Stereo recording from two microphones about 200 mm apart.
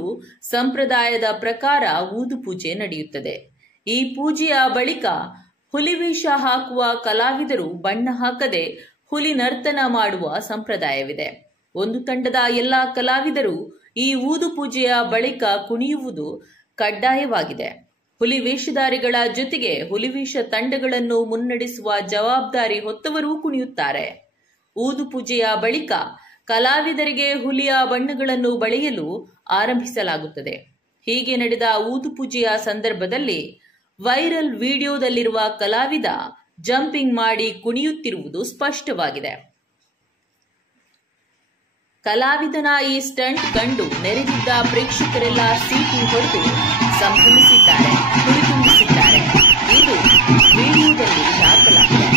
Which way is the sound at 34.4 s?
60° left (ahead or behind).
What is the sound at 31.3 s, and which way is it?
Speech, 5° left (ahead or behind).